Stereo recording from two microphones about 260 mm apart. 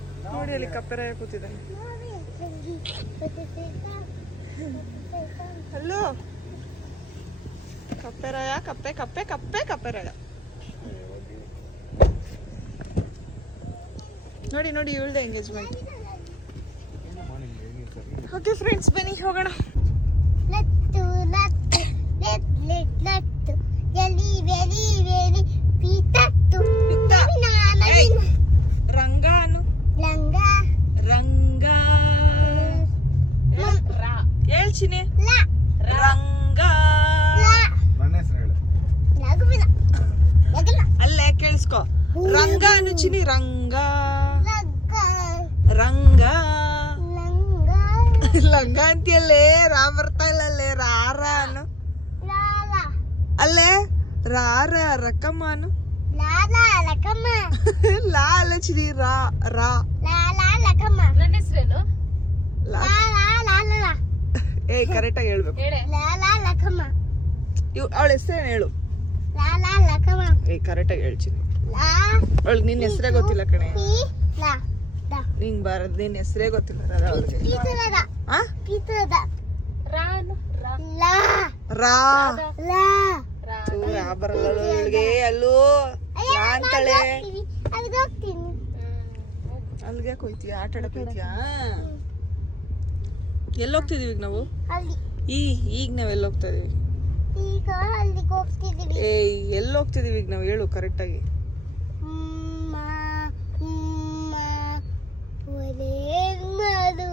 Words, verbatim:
ನೋಡಿ ಅಲ್ಲಿ ಕಪ್ಪೆರಾಯ ಕೂತಿದ್ದಾನೆ. ಹಲೋ ಕಪ್ಪೆರಾಯ, ಕಪ್ಪೆ ಕಪ್ಪೆ ಕಪ್ಪೆ ಕಪ್ಪೆರಾಯ. ನೋಡಿ ನೋಡಿ ಇವಳ್ದೆ ಎಂಗೇಜ್ಮೆಂಟ್. ಓಕೆ ಫ್ರೆಂಡ್ಸ್, ಬನ್ನಿ ಹೋಗೋಣ. ಲತ್ತು ಲತ್ತು ಲೆಟ್ ಲೆಟ್ ಲತ್ತು ಎಲಿ ವೆಲಿ ವೆಲಿ ಪಿತತ್ತು ಪಿತ ರಂಗಾನು ಲಂಗ ರಂಗ ರಾ ಹೇಳ್ಚಿನಿ ಲ ರಂಗ ನನ್ನ ಹೆಸರು ಹೇಳು. ಲಗುವಿನ ಲಗಲ ಅಲ್ಲೇ ಕೇಳಿಸ್ಕೊ. ರಂಗ ಅನುಚಿನಿ ರಂಗ ರಂಗ ಲಂಗ ಅಂತಿಯಲ್ಲೇ ರಾ ಬರ್ತಾ ಇಲ್ಲ ಅಲ್ಲೇ ರಾರ ಅನು ಅಲ್ಲೇ ರಾರ ರಕಮ್ಮ ಅನು ಲಾ ಅಲ್ಲ ಚಿರಿ ರಾ ರಾ ನನ್ನ ಹೆಸರೇನು? ಏ ಕರೆಕ್ಟ್ ಆಗಿ ಹೇಳ್ಬೇಕು. ಅವಳ ಹೆಸರೇನು ಹೇಳು. ಏ ಕರೆಕ್ಟ್ ಆಗಿ ಹೇಳ್ತೀನಿ. ಅವಳಿಗೆ ನಿನ್ನ ಹೆಸರೇ ಗೊತ್ತಿಲ್ಲ ಕಣೆ. ನಿಂಗ್ ಬಾರದ್ ನಿನ್ನ ಹೆಸರೇ ಗೊತ್ತಿಲ್ಲ. ರಾ ಬರಲ್ಲ ಅವಳಿಗೆ. ಅಲ್ಲೂ ರಾ ಅಂತಾಳೆ. ಅಲ್ಲಿಗೆ ಹೋಯ್ತೀಯ? ಆಟ ಆಡಕ್ ಹೋಯ್ತೀಯಾ? ಎಲ್ಲಿ ಹೋಗ್ತಿದೀವಿ ಈಗ ನಾವು? ಈ ಈಗ ನಾವ್ ಎಲ್ಲಿ ಹೋಗ್ತಾ ಇದೀವಿ? ಏ ಎಲ್ಲಿ ಹೋಗ್ತಿದೀವಿ ಈಗ ನಾವು? ಹೇಳು ಕರೆಕ್ಟ್ ಆಗಿ.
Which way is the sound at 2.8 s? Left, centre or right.
Centre.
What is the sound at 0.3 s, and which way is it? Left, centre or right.
Speech, centre.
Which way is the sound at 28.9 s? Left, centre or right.
Left.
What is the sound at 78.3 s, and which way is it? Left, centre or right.
A woman's voice, centre.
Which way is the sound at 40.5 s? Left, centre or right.
Left.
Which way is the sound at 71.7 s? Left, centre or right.
Left.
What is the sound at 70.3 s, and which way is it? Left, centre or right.
Speech, centre.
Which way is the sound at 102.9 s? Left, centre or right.
Left.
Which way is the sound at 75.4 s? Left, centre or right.
Centre.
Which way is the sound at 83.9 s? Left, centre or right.
Centre.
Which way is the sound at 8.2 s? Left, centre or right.
Centre.